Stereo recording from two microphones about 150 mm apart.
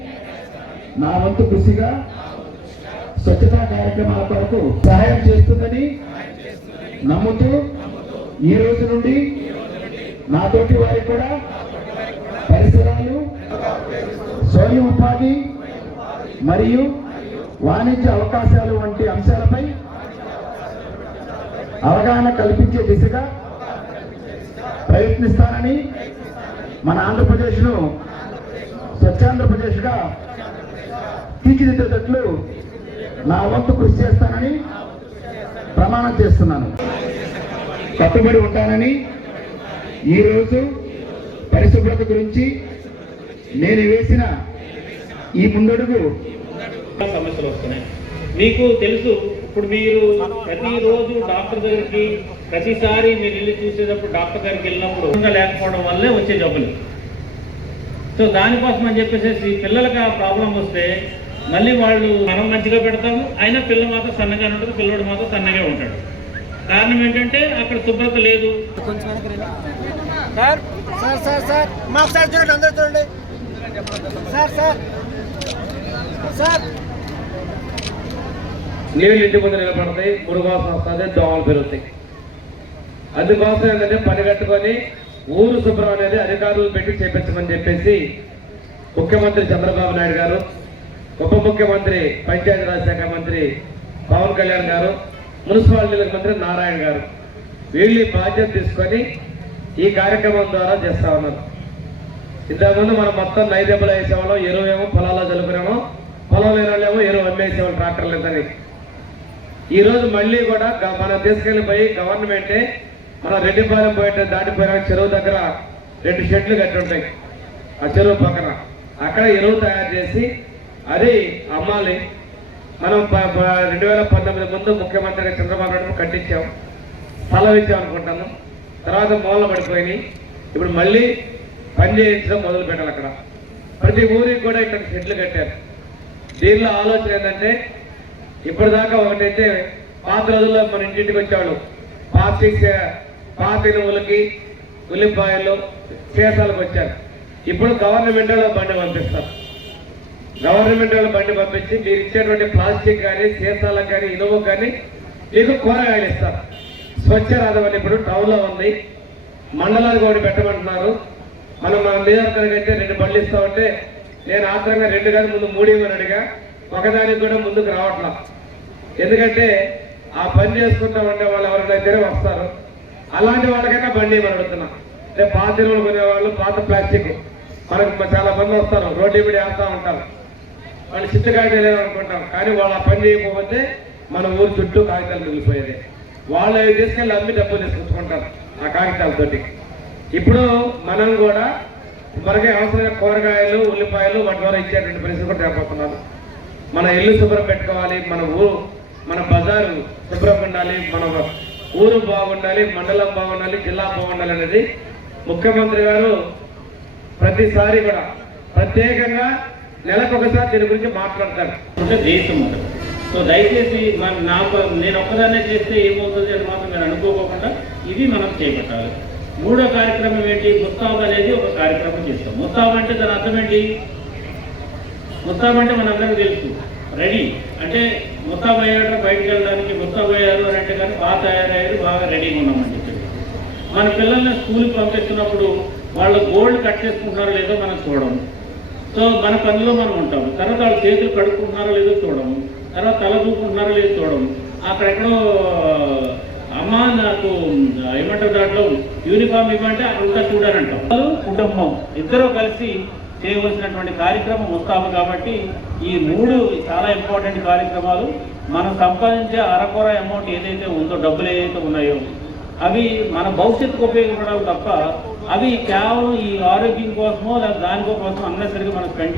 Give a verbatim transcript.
నా వంతు కృషిగా స్వచ్ఛతా కార్యక్రమాల కొరకు సహాయం చేస్తుందని నమ్ముతూ ఈ రోజు నుండి నాతోటి వారికి కూడా పరిసరాలు, స్వయం ఉపాధి మరియు వాణిజ్య అవకాశాలు వంటి అంశాలపై అవగాహన కల్పించే దిశగా ప్రయత్నిస్తానని మన ఆంధ్రప్రదేశ్ను స్వచ్ఛాంధ్రప్రదేశ్గా తీర్చిదిద్దేటట్లు నా వంతు కృషి చేస్తానని ప్రమాణం చేస్తున్నాను. కట్టుబడి ఉంటానని ఈరోజు పరిశుభ్రత గురించి నేను వేసిన ఈ ముందడుగు. సమస్యలు వస్తున్నాయి మీకు తెలుసు. ఇప్పుడు మీరు ప్రతిరోజు డాక్టర్ దగ్గరికి ప్రతిసారి మీరు వెళ్ళి చూసేటప్పుడు డాక్టర్ దగ్గరికి వెళ్ళినప్పుడు లేకపోవడం వల్లే వచ్చే జబ్బులు. సో దానికోసం అని చెప్పేసి పిల్లలకి ఆ ప్రాబ్లం వస్తే మళ్ళీ వాళ్ళు మనం మంచిగా పెడతాము, అయినా పిల్ల మాత్రం సన్నగా ఉంటుంది, పిల్లవాడు మాత్రం సన్నగా ఉంటాడు. కారణం ఏంటంటే అక్కడ శుభ్రత లేదు. నీళ్ళు ఇంటి ముందు నిలబడతాయి, మురుగాసం వస్తుంది, దోమలు పెరుగుతాయి. అందుకోసం ఏంటంటే పని కట్టుకొని ఊరు శుభ్రం అనేది అధికారులు పెట్టి చేపించమని చెప్పేసి ముఖ్యమంత్రి చంద్రబాబు నాయుడు గారు, ఉప ముఖ్యమంత్రి పంచాయతీరాజ్ శాఖ మంత్రి పవన్ కళ్యాణ్ గారు, మున్సిపాలిటీల మంత్రి నారాయణ గారు వీళ్ళు బాధ్యత తీసుకొని ఈ కార్యక్రమం ద్వారా చేస్తా ఉన్నారు. ఇంతకుముందు మనం మొత్తం నైదెబ్బలు వేసేవాళ్ళం, ఎరువు ఏమో పొలాల్లో చల్లుకునేమో, పొలం లేని వాళ్ళేమో ఎరువు అమ్మేసేవాళ్ళు ట్రాక్టర్లు ఎంతని. ఈరోజు మళ్ళీ కూడా మనం తీసుకెళ్ళిపోయి గవర్నమెంటే మనం రెడ్డిపాలెం పోయేట దాటిపోయిన చెరువు దగ్గర రెండు షెడ్లు కట్టి ఉంటాయి ఆ చెరువు పక్కన. అక్కడ ఎరువు తయారు చేసి అది అమ్మాలి. మనం రెండు వేల పంతొమ్మిది ముందు ముఖ్యమంత్రి చంద్రబాబు నాయుడు కట్టించాం, స్థలం ఇచ్చాం అనుకుంటాను. తర్వాత మూల పడిపోయినాయి. ఇప్పుడు మళ్ళీ పని చేయించడం మొదలు పెట్టాలి. అక్కడ ప్రతి ఊరికి కూడా ఇక్కడ షెడ్లు కట్టారు. దీనిలో ఆలోచన ఏంటంటే ఇప్పటిదాకా ఒకటైతే పాత రోజుల్లో మన ఇంటింటికి వచ్చేవాళ్ళు పాతిక పాతిక ఉలకి ఉల్లిపాయలు కేసాలకు వచ్చారు. ఇప్పుడు గవర్నమెంట్ వాళ్ళు బండి పంపిస్తారు. గవర్నమెంట్ వాళ్ళు బండి పంపించి మీరు ఇచ్చేటువంటి ప్లాస్టిక్ కానీ సీసాలకు కానీ ఇనుము కానీ మీకు కూరగాయలు ఇస్తారు. స్వచ్ఛ రథం అని ఇప్పుడు టౌన్లో ఉంది, మండలానికి ఒకటి పెట్టమంటున్నారు. మనం మన నియోజకవర్గానికి అయితే రెండు బండ్లు ఇస్తామంటే నేను ఆత్రంగా రెండు కానీ ముందు మూడు ఇవ్వని అడిగా, ఒకదానికి కూడా ముందుకు రావట్లా. ఎందుకంటే ఆ పని చేసుకుంటా ఉండే వాళ్ళు ఎవరికైతే వస్తారు, అలాంటి వాళ్ళకైనా బండి ఇవ్వని అడుగుతున్నా. అంటే పాత ఇరువులు కొనేవాళ్ళు పాత ప్లాస్టిక్ మనకు చాలా మంది వస్తారు, రోడ్డు ఇప్పుడు వేస్తూ ఉంటారు. వాళ్ళు చిట్టు కాగితాలు అనుకుంటాం, కానీ వాళ్ళు ఆ పని చేయకపోతే మన ఊరు చుట్టూ కాగితాలు మిగిలిపోయేది. వాళ్ళు అవి తీసుకెళ్ళి అమ్మి డబ్బులు తీసుకుంటారు ఆ కాగితాలతోటి. ఇప్పుడు మనం కూడా మనకి అవసరమైన కూరగాయలు ఉల్లిపాయలు వాటి ద్వారా ఇచ్చేటువంటి పరిస్థితి కూడా తేపోతున్నాను. మన ఇల్లు శుభ్రం పెట్టుకోవాలి, మన ఊరు మన బజారు శుభ్రం ఉండాలి, మన ఊరు బాగుండాలి, మండలం బాగుండాలి, జిల్లా బాగుండాలి అనేది ముఖ్యమంత్రి గారు ప్రతిసారి కూడా ప్రత్యేకంగా నెలకు ఒకసారి దీని గురించి మాట్లాడతారు. అంటే దేశం ఉంటుంది. సో దయచేసి మన నాకు నేను ఒక్కదాన్నే చేస్తే ఏమవుతుంది అని మాత్రం నేను అనుకోకుండా ఇది మనం చేపట్టాలి. మూడో కార్యక్రమం ఏంటి? ముస్తాబ్ అనేది ఒక కార్యక్రమం చేస్తాం. ముస్తాబ్ అంటే దాని అర్థం ఏంటి? ముస్తాబ్ అంటే మనందరికీ తెలుసు, రెడీ అంటే ముస్తాబ్ అయ్యాడు బయటకు వెళ్ళడానికి. ముస్తాబ్ అయ్యారు అని అంటే కానీ బాగా తయారయ్యారు, బాగా రెడీగా ఉన్నామని చెప్పి మన పిల్లల్ని స్కూల్కి పంపిస్తున్నప్పుడు వాళ్ళు గోల్డ్ కట్ చేసుకుంటున్నారో లేదో మనం చూడము. సో మన పనిలో మనం ఉంటాము. తర్వాత వాళ్ళు చేతులు కడుక్కుంటున్నారో లేదో చూడము, తర్వాత తల దూకుంటున్నారో లేదో చూడము. అక్కడెక్కడో అమ్మ నాకు ఏమంటారు దాంట్లో యూనిఫామ్ ఇవ్వంటే అంతా చూడాలంటాం. కుటుంబం ఇద్దరూ కలిసి చేయవలసినటువంటి కార్యక్రమం ముస్తాబు. కాబట్టి ఈ మూడు చాలా ఇంపార్టెంట్ కార్యక్రమాలు. మనం సంపాదించే అరకొర అమౌంట్ ఏదైతే ఉందో, డబ్బులు ఏదైతే ఉన్నాయో అవి మన భవిష్యత్తుకు ఉపయోగపడాలి తప్ప అవి కేవలం ఈ ఆరోగ్యం కోసమో లేదా దానికో కోసం అన్నసరిగా మనం స్పెండ్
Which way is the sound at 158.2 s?
45° right (ahead or behind).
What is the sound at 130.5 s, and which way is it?
A man's voice, 45° right (ahead or behind).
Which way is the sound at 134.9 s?
45° right (ahead or behind).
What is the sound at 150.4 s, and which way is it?
A man's voice, 45° right (ahead or behind).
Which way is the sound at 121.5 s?
45° right (ahead or behind).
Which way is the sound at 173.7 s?
45° right (ahead or behind).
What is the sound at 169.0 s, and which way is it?
A man's voice, 45° right (ahead or behind).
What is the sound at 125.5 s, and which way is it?
A man's voice, 45° right (ahead or behind).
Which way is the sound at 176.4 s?
40° right (ahead or behind).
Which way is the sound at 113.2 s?
45° right (ahead or behind).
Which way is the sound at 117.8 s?
50° right (ahead or behind).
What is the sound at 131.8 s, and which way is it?
A man's voice, 45° right (ahead or behind).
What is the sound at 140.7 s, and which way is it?
A man's voice, 45° right (ahead or behind).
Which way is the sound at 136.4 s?
45° right (ahead or behind).